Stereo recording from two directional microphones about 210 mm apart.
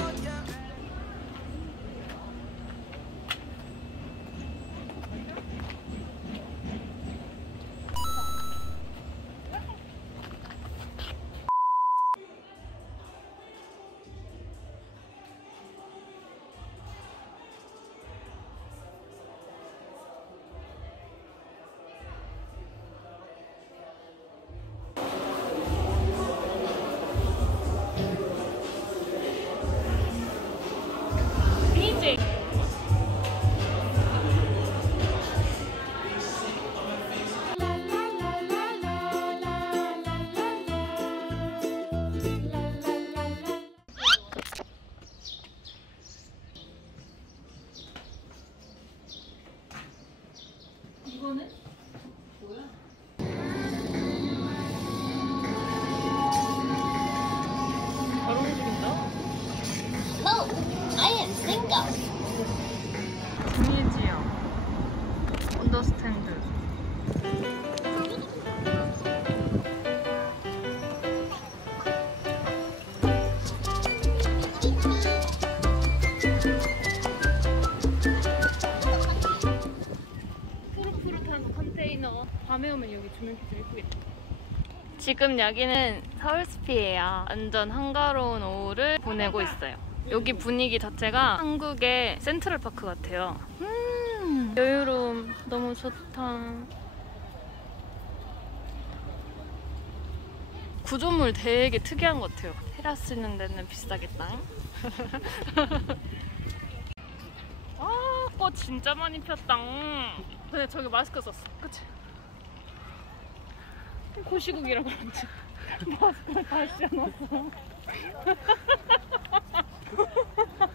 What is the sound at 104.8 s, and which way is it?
Speech, 20° left (ahead or behind).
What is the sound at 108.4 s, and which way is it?
Speech, 10° left (ahead or behind).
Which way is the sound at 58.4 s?
5° right (ahead or behind).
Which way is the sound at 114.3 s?
30° left (ahead or behind).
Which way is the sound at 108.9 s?
35° left (ahead or behind).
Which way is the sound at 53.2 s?
5° right (ahead or behind).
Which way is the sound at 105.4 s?
Centre (ahead or behind).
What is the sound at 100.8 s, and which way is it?
Speech, centre (ahead or behind).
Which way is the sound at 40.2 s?
Centre (ahead or behind).